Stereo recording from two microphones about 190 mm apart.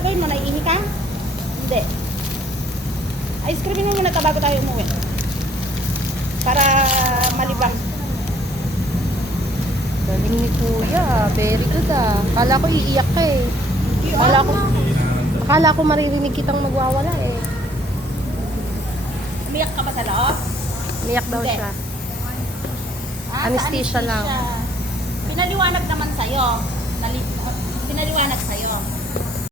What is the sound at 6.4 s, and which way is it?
Cat, 40° right (ahead or behind).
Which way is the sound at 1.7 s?
35° right (ahead or behind).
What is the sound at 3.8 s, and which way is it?
Speech, 35° right (ahead or behind).